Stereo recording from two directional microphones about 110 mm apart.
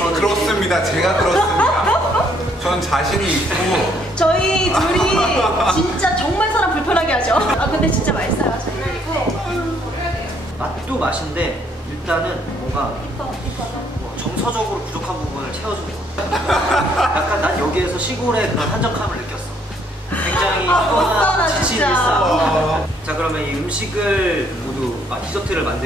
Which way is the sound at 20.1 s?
15° left (ahead or behind).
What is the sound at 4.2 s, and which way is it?
Speech, 5° left (ahead or behind).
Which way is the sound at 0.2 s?
Centre (ahead or behind).